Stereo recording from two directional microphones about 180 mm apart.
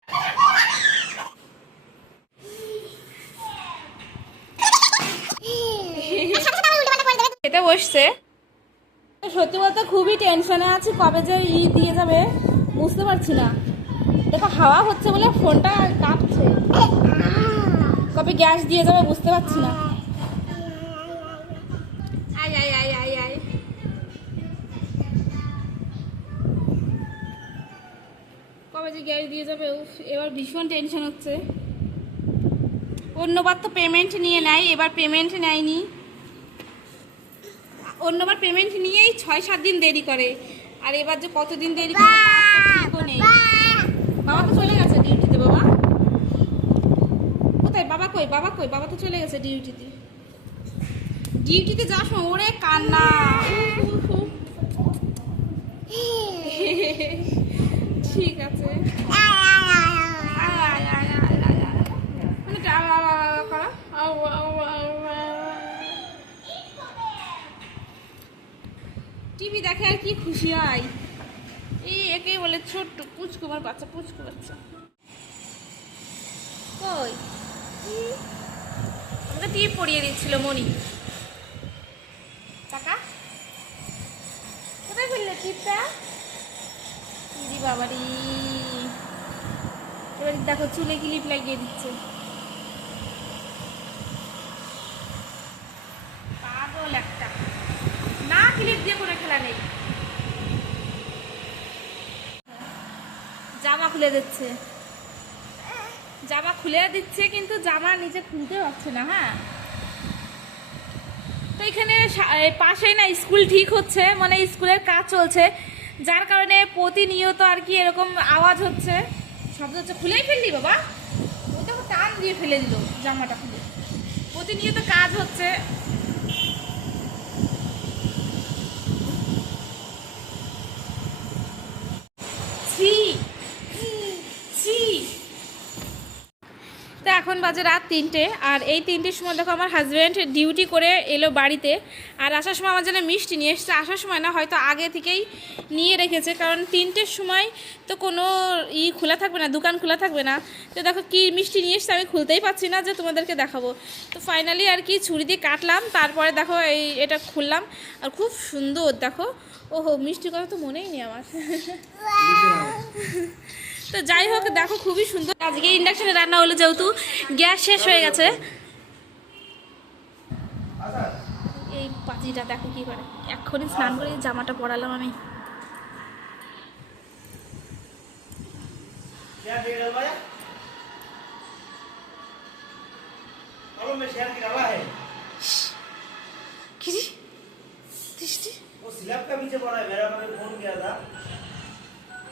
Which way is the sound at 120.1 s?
45° right (ahead or behind).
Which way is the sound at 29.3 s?
15° right (ahead or behind).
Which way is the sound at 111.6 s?
30° right (ahead or behind).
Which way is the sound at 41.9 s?
5° left (ahead or behind).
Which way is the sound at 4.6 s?
5° left (ahead or behind).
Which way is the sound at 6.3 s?
Centre (ahead or behind).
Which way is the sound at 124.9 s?
5° left (ahead or behind).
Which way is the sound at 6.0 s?
20° right (ahead or behind).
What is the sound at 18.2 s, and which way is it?
Speech, 25° right (ahead or behind).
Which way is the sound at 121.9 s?
55° right (ahead or behind).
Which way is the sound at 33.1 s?
5° right (ahead or behind).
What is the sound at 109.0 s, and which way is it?
A woman's voice, 35° right (ahead or behind).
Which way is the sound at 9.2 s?
35° right (ahead or behind).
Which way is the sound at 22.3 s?
20° right (ahead or behind).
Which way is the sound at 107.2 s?
35° right (ahead or behind).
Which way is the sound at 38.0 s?
15° right (ahead or behind).